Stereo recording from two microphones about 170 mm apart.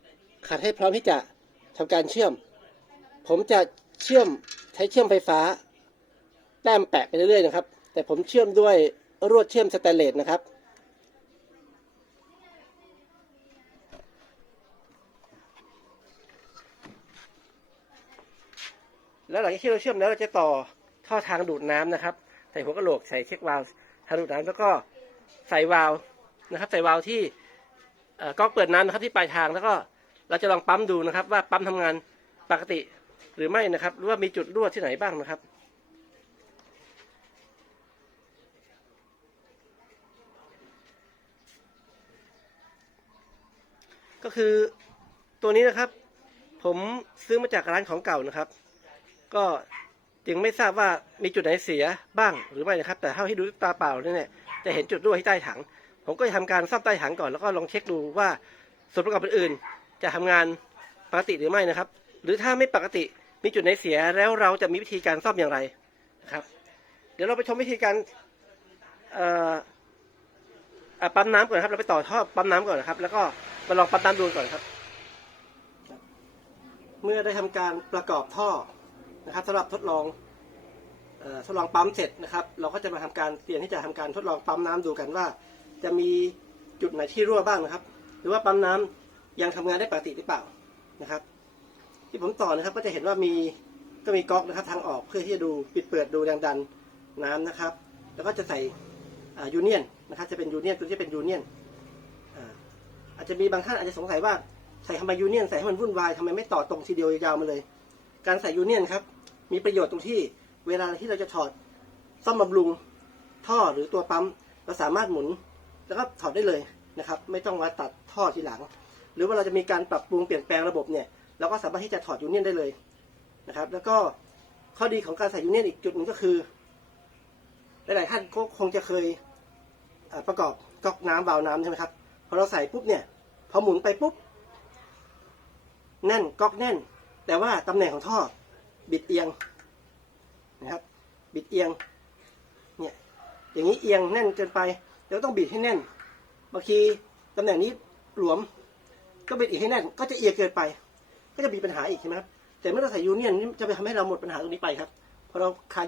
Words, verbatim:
ขัดให้พร้อมที่จะทำการเชื่อมผมจะเชื่อมใช้เชื่อมไฟฟ้าแต้มแปะไปเรื่อยๆนะครับแต่ผมเชื่อมด้วยรวดเชื่อมสแตนเลสนะครับแล้วหลังจากที่เราเชื่อมแล้วเราจะต่อท่อทางดูดน้ำนะครับใส่หัวกะโหลกใส่เช็ควาล์วทางดูดน้ำแล้วก็ใส่วาล์วนะครับใส่วาล์วที่ก๊อกเปิดน้ำนะครับที่ปลายทางแล้วก็เราจะลองปั๊มดูนะครับว่าปั๊มทำงานปกติหรือไม่นะครับหรือว่ามีจุดรั่วที่ไหนบ้างนะครับก็คือตัวนี้นะครับผมซื้อมาจากร้านของเก่านะครับก็จึงไม่ทราบว่ามีจุดไหนเสียบ้างหรือไม่นะครับแต่เท่าที่ดูตาเปล่าเนี่ยจะเห็นจุดรั่วที่ใต้ถังผมก็จะทำการซ่อมใต้ถังก่อนแล้วก็ลองเช็คดูว่าส่วนประกอบอื่นๆจะทำงานปกติหรือไม่นะครับหรือถ้าไม่ปกติมีจุดไหนเสียแล้วเราจะมีวิธีการซ่อมอย่างไรนะครับเดี๋ยวเราไปชมวิธีการเอ่อปั๊มน้ำก่อนครับเราไปต่อท่อปั๊มน้ำก่อนนะครับแล้วก็มาลองปั๊มน้ำดูก่อนครับเมื่อได้ทำการประกอบท่อนะครับสำหรับทดลองเอ่อทดลองปั๊มเสร็จนะครับเราก็จะมาทำการเตรียมที่จะทำการทดลองปั๊มน้ำดูกันว่าจะมีจุดไหนที่รั่วบ้างนะครับหรือว่าปั๊มน้ำยังทำงานได้ปกติหรือเปล่านะครับที่ผมต่อนะครับก็จะเห็นว่ามีก็มีก๊อกนะครับทางออกเพื่อที่จะดูปิดเปิดดูแรงดันน้ำนะครับแล้วก็จะใส่ยูเนียนนะครับจะเป็นยูเนียนตัวที่เป็นยูเนียนอาจจะมีบางท่านอาจจะสงสัยว่าใส่ทำไมยูเนียนใส่ให้มันวุ่นวายทำไมไม่ต่อตรงทีเดียวยาวมาเลยการใส่ยูเนียนครับมีประโยชน์ตรงที่เวลาที่เราจะถอดซ่อมบำรุงท่อหรือตัวปั๊มเราสามารถหมุนแล้วก็ถอดได้เลยนะครับไม่ต้องมาตัดท่อทีหลังหรือว่าเราจะมีการปรับปรุงเปลี่ยนแปลงระบบเนี่ยเราก็สามารถที่จะถอดยูเนียนได้เลยนะครับแล้วก็ข้อดีของการใส่ยูเนียนอีกจุดหนึ่งก็คือหลายๆท่านก็คงจะเคยประกอบก๊อกน้ำวาล์วน้ำใช่ไหมครับพอเราใส่ปุ๊บเนี่ยพอหมุนไปปุ๊บแน่นก๊อกแน่นแต่ว่าตำแหน่งของท่อบิดเอียงนะครับบิดเอียงเนี่ยอย่างนี้เอียงแน่นเกินไปแล้วต้องบิดให้แน่นบางทีตำแหน่งนี้หลวมก็บิดอีกให้แน่นก็จะเอียงเกินไปก็จะมีปัญหาอีกใช่ไหมครับแต่เมื่อเราใส่ยูเนียนจะไปทำให้เราหมดปัญหาตรงนี้ไปครับพอเราคลาย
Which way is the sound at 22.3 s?
10° right (ahead or behind).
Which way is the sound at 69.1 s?
10° right (ahead or behind).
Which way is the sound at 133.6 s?
15° right (ahead or behind).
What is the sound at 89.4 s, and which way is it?
A man's voice, 15° right (ahead or behind).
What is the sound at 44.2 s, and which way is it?
Speech, 5° right (ahead or behind).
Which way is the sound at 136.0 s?
15° right (ahead or behind).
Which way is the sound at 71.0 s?
10° right (ahead or behind).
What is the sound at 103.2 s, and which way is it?
A man's voice, 20° right (ahead or behind).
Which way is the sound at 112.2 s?
15° right (ahead or behind).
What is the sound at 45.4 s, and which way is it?
A man's voice, 5° right (ahead or behind).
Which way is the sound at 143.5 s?
20° right (ahead or behind).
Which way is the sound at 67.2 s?
Centre (ahead or behind).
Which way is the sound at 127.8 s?
15° right (ahead or behind).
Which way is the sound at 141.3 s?
20° right (ahead or behind).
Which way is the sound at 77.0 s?
20° right (ahead or behind).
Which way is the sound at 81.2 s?
20° right (ahead or behind).